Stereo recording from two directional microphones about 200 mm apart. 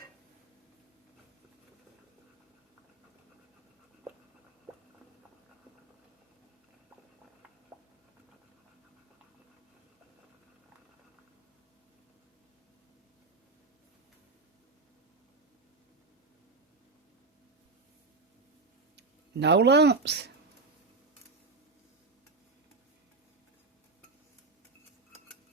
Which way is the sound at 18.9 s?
60° right (ahead or behind).